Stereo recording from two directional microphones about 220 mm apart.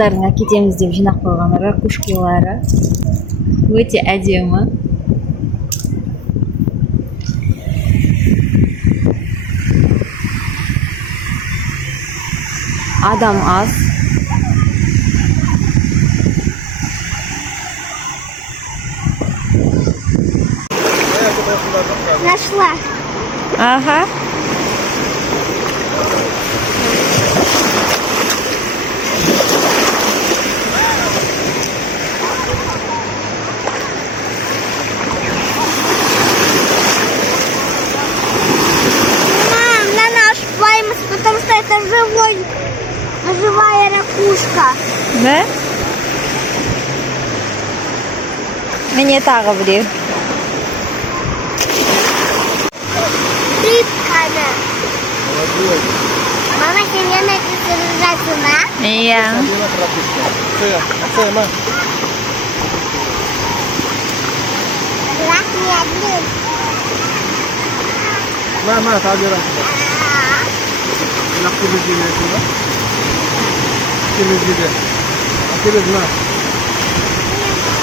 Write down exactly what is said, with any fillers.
Кетеміз деп жинақ қойған ракушкалары өте әдемі. Адам аз. Нашла. Ага. Потому что это живой, живая ракушка. Да? Мне так говорю. Рыбка она. Мама, тебе написано на? Я. Мама, таби ракушка. Akıllı gibi yapıyorlar. Akıllı gibi. Akıllı gibi.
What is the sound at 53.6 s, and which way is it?
Waterfall, centre (ahead or behind).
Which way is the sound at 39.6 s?
Centre (ahead or behind).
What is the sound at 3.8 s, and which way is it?
A woman's voice, centre (ahead or behind).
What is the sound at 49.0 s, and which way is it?
Speech, 10° right (ahead or behind).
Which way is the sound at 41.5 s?
10° right (ahead or behind).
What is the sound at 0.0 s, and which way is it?
A woman's voice, centre (ahead or behind).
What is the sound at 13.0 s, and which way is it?
Speech, 10° right (ahead or behind).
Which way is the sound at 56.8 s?
5° left (ahead or behind).